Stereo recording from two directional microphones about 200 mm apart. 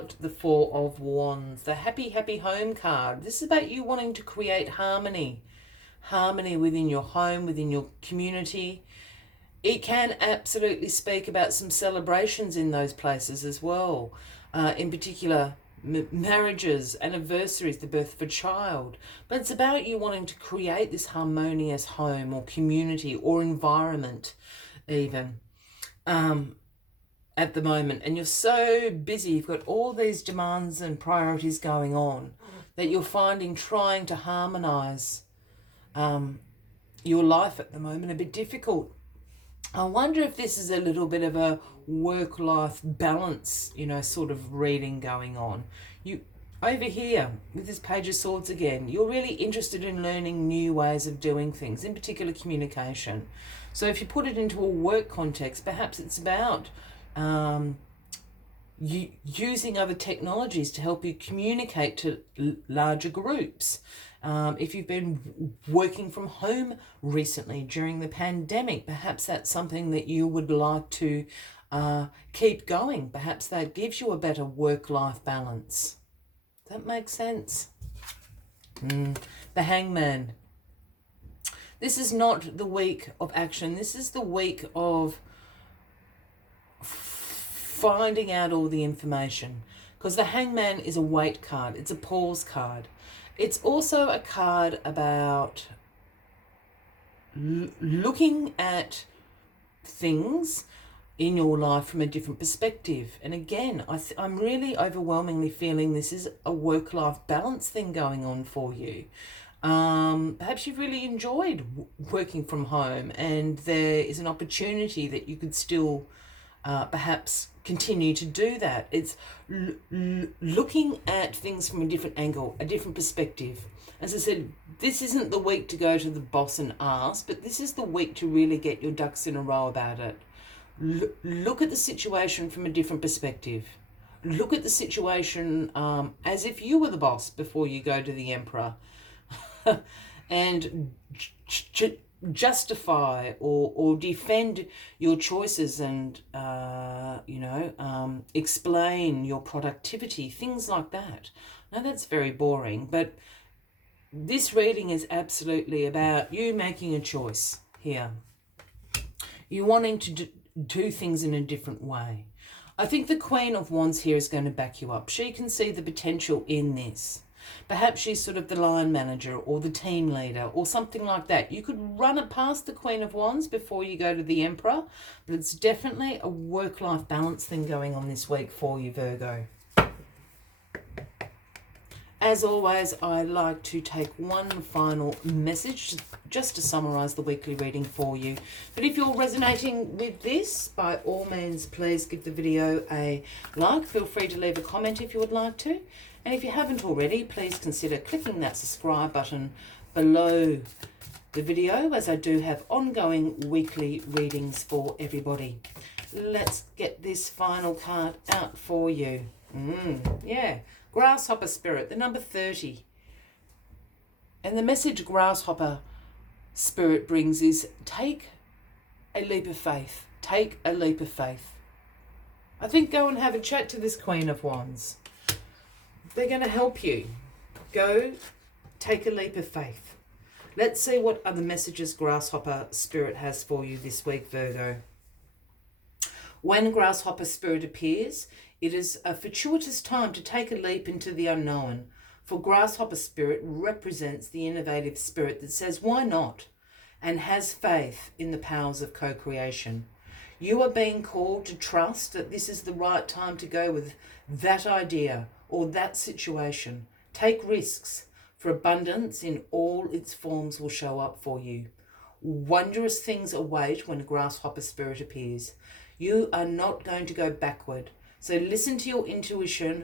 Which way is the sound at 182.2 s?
30° left (ahead or behind).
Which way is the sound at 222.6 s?
25° left (ahead or behind).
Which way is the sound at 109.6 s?
25° left (ahead or behind).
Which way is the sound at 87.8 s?
25° left (ahead or behind).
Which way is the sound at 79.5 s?
25° left (ahead or behind).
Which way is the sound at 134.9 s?
30° left (ahead or behind).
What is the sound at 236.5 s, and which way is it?
Speech, 40° left (ahead or behind).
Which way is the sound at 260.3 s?
40° left (ahead or behind).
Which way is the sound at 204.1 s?
15° left (ahead or behind).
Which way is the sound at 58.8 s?
25° left (ahead or behind).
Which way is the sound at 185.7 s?
30° left (ahead or behind).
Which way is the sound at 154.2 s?
25° left (ahead or behind).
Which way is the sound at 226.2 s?
40° left (ahead or behind).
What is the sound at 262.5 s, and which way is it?
Speech, 40° left (ahead or behind).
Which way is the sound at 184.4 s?
15° left (ahead or behind).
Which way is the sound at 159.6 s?
25° left (ahead or behind).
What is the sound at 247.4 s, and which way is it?
Speech, 40° left (ahead or behind).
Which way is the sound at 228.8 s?
40° left (ahead or behind).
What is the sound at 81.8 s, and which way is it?
Speech, 25° left (ahead or behind).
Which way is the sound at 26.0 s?
25° left (ahead or behind).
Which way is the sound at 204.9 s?
35° left (ahead or behind).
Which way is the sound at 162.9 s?
30° left (ahead or behind).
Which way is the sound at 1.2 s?
30° left (ahead or behind).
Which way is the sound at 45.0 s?
25° left (ahead or behind).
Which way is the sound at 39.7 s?
25° left (ahead or behind).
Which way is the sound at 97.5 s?
25° left (ahead or behind).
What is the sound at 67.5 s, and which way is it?
Speech, 25° left (ahead or behind).